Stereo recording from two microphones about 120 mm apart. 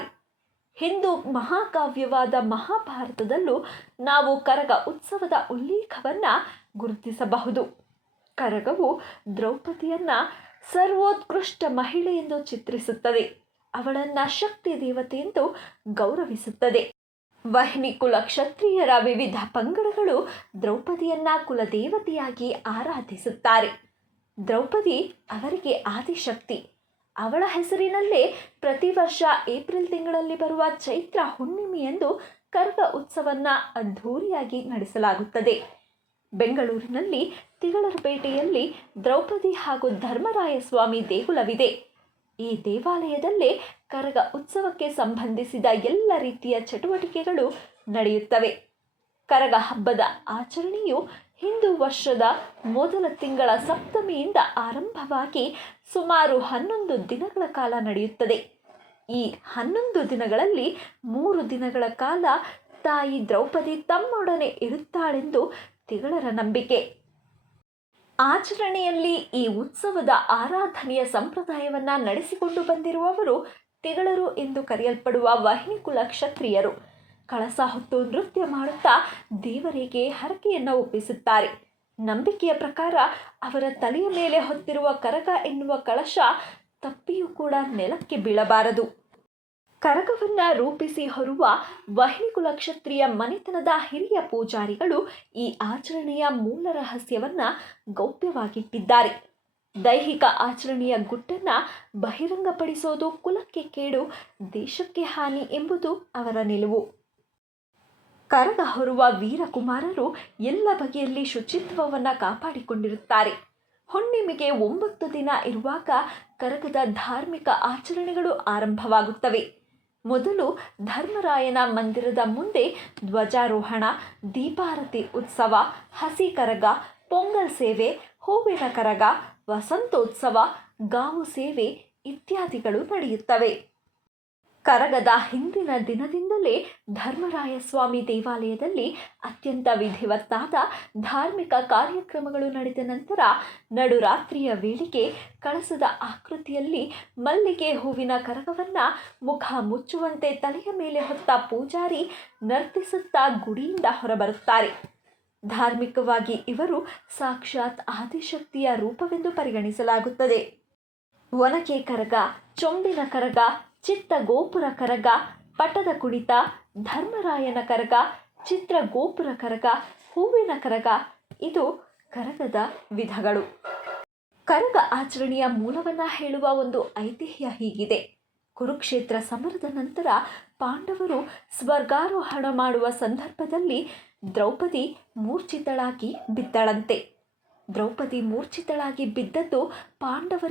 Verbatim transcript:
ಹಿಂದೂ ಮಹಾಕಾವ್ಯವಾದ ಮಹಾಭಾರತದಲ್ಲೂ ನಾವು ಕರಗ ಉತ್ಸವದ ಉಲ್ಲೇಖವನ್ನು ಗುರುತಿಸಬಹುದು. ಕರಗವು ದ್ರೌಪದಿಯನ್ನು ಸರ್ವೋತ್ಕೃಷ್ಟ ಮಹಿಳೆ ಎಂದು ಚಿತ್ರಿಸುತ್ತದೆ. ಅವಳನ್ನು ಶಕ್ತಿ ದೇವತೆ ಎಂದು ಗೌರವಿಸುತ್ತದೆ. ವಹ್ನಿ ಕುಲ ಕ್ಷತ್ರಿಯರ ವಿವಿಧ ಪಂಗಡಗಳು ದ್ರೌಪದಿಯನ್ನು ಕುಲದೇವತೆಯಾಗಿ ಆರಾಧಿಸುತ್ತಾರೆ. ದ್ರೌಪದಿ ಅವರಿಗೆ ಆದಿಶಕ್ತಿ. ಅವಳ ಹೆಸರಿನಲ್ಲೇ ಪ್ರತಿ ವರ್ಷ ಏಪ್ರಿಲ್ ತಿಂಗಳಲ್ಲಿ ಬರುವ ಚೈತ್ರ ಹುಣ್ಣಿಮೆಯಂದು ಕರಗ ಉತ್ಸವವನ್ನು ಅದ್ಧೂರಿಯಾಗಿ ನಡೆಸಲಾಗುತ್ತದೆ. ಬೆಂಗಳೂರಿನಲ್ಲಿ ತಿಗಳರಪೇಟೆಯಲ್ಲಿ ದ್ರೌಪದಿ ಹಾಗೂ ಧರ್ಮರಾಯ ಸ್ವಾಮಿ ದೇಗುಲವಿದೆ. ಈ ದೇವಾಲಯದಲ್ಲೇ ಕರಗ ಉತ್ಸವಕ್ಕೆ ಸಂಬಂಧಿಸಿದ ಎಲ್ಲ ರೀತಿಯ ಚಟುವಟಿಕೆಗಳು ನಡೆಯುತ್ತವೆ. ಕರಗ ಹಬ್ಬದ ಆಚರಣೆಯು ಹಿಂದೂ ವರ್ಷದ ಮೊದಲ ತಿಂಗಳ ಸಪ್ತಮಿಯಿಂದ ಆರಂಭವಾಗಿ ಸುಮಾರು ಹನ್ನೊಂದು ದಿನಗಳ ಕಾಲ ನಡೆಯುತ್ತದೆ. ಈ ಹನ್ನೊಂದು ದಿನಗಳಲ್ಲಿ ಮೂರು ದಿನಗಳ ಕಾಲ ತಾಯಿ ದ್ರೌಪದಿ ತಮ್ಮೊಡನೆ ಇರುತ್ತಾಳೆಂದು ತಿಗಳರ ನಂಬಿಕೆ. ಆಚರಣೆಯಲ್ಲಿ ಈ ಉತ್ಸವದ ಆರಾಧನೆಯ ಸಂಪ್ರದಾಯವನ್ನು ನಡೆಸಿಕೊಂಡು ಬಂದಿರುವವರು ತಿಗಳರು ಎಂದು ಕರೆಯಲ್ಪಡುವ ವಹ್ನಿಕುಲ ಕ್ಷತ್ರಿಯರು. ಕಳಸ ಹೊತ್ತು ನೃತ್ಯ ಮಾಡುತ್ತಾ ದೇವರಿಗೆ ಹರಕೆಯನ್ನು ಒಪ್ಪಿಸುತ್ತಾರೆ. ನಂಬಿಕೆಯ ಪ್ರಕಾರ ಅವರ ತಲೆಯ ಮೇಲೆ ಹೊತ್ತಿರುವ ಕರಗ ಎನ್ನುವ ಕಳಶ ತಪ್ಪಿಯೂ ಕೂಡ ನೆಲಕ್ಕೆ ಬೀಳಬಾರದು. ಕರಗವನ್ನು ರೂಪಿಸಿ ಹೊರುವ ವಹ್ನಿಕುಲ ಕ್ಷತ್ರಿಯ ಮನೆತನದ ಹಿರಿಯ ಪೂಜಾರಿಗಳು ಈ ಆಚರಣೆಯ ಮೂಲ ರಹಸ್ಯವನ್ನು ಗೌಪ್ಯವಾಗಿಟ್ಟಿದ್ದಾರೆ. ದೈಹಿಕ ಆಚರಣೆಯ ಗುಟ್ಟನ್ನು ಬಹಿರಂಗಪಡಿಸೋದು ಕುಲಕ್ಕೆ ಕೇಡು, ದೇಶಕ್ಕೆ ಹಾನಿ ಎಂಬುದು ಅವರ ನಿಲುವು. ಕರಗ ಹೊರುವ ವೀರಕುಮಾರರು ಎಲ್ಲ ಬಗೆಯಲ್ಲಿ ಶುಚಿತ್ವವನ್ನು ಕಾಪಾಡಿಕೊಂಡಿರುತ್ತಾರೆ. ಹುಣ್ಣಿಮೆಗೆ ಒಂಬತ್ತು ದಿನ ಇರುವಾಗ ಕರಗದ ಧಾರ್ಮಿಕ ಆಚರಣೆಗಳು ಆರಂಭವಾಗುತ್ತವೆ. ಮೊದಲು ಧರ್ಮರಾಯನ ಮಂದಿರದ ಮುಂದೆ ಧ್ವಜಾರೋಹಣ, ದೀಪಾರತಿ ಉತ್ಸವ, ಹಸಿ ಕರಗ, ಪೊಂಗಲ್ ಸೇವೆ, ಹೂವಿನ ಕರಗ, ವಸಂತೋತ್ಸವ, ಗಾವು ಸೇವೆ ಇತ್ಯಾದಿಗಳು ನಡೆಯುತ್ತವೆ. ಕರಗದ ಹಿಂದಿನ ದಿನದಿಂದಲೇ ಧರ್ಮರಾಯ ಸ್ವಾಮಿ ದೇವಾಲಯದಲ್ಲಿ ಅತ್ಯಂತ ವಿಧಿವತ್ತಾದ ಧಾರ್ಮಿಕ ಕಾರ್ಯಕ್ರಮಗಳು ನಡೆದ ನಂತರ ನಡುರಾತ್ರಿಯ ವೇಳೆಗೆ ಕಳಸದ ಆಕೃತಿಯಲ್ಲಿ ಮಲ್ಲಿಗೆ ಹೂವಿನ ಕರಗವನ್ನು ಮುಖ ಮುಚ್ಚುವಂತೆ ತಲೆಯ ಮೇಲೆ ಹೊತ್ತ ಪೂಜಾರಿ ನರ್ತಿಸುತ್ತಾ ಗುಡಿಯಿಂದ ಹೊರಬರುತ್ತಾರೆ. ಧಾರ್ಮಿಕವಾಗಿ ಇವರು ಸಾಕ್ಷಾತ್ ಆದಿಶಕ್ತಿಯ ರೂಪವೆಂದು ಪರಿಗಣಿಸಲಾಗುತ್ತದೆ. ಒನಕೆ ಕರಗ, ಚೊಂಬಿನ ಕರಗ, ಚಿತ್ತಗೋಪುರ ಕರಗ, ಪಟದ ಕುಣಿತ, ಧರ್ಮರಾಯನ ಕರಗ, ಚಿತ್ರಗೋಪುರ ಕರಗ, ಹೂವಿನ ಕರಗ ಇದು ಕರಗದ ವಿಧಗಳು. ಕರಗ ಆಚರಣೆಯ ಮೂಲವನ್ನು ಹೇಳುವ ಒಂದು ಐತಿಹ್ಯ ಹೀಗಿದೆ. ಕುರುಕ್ಷೇತ್ರ ಸಮರದ ನಂತರ ಪಾಂಡವರು ಸ್ವರ್ಗಾರೋಹಣ ಮಾಡುವ ಸಂದರ್ಭದಲ್ಲಿ ದ್ರೌಪದಿ ಮೂರ್ಛಿತಳಾಗಿ ಬಿದ್ದಳಂತೆ. ದ್ರೌಪದಿ ಮೂರ್ಛಿತಳಾಗಿ ಬಿದ್ದದ್ದು ಪಾಂಡವರ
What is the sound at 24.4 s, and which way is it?
A woman's voice, 15° left (ahead or behind).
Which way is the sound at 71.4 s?
10° left (ahead or behind).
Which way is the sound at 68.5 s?
5° left (ahead or behind).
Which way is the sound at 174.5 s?
25° left (ahead or behind).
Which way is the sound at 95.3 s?
15° left (ahead or behind).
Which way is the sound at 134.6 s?
20° left (ahead or behind).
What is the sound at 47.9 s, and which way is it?
A woman's voice, 20° left (ahead or behind).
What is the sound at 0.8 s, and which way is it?
A woman's voice, 5° left (ahead or behind).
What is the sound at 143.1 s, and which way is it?
A woman's voice, 15° left (ahead or behind).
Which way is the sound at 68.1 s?
15° left (ahead or behind).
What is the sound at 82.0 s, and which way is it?
A woman's voice, 15° left (ahead or behind).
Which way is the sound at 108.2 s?
25° left (ahead or behind).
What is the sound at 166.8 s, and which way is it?
A woman's voice, 10° left (ahead or behind).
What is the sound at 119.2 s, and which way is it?
A woman's voice, 10° left (ahead or behind).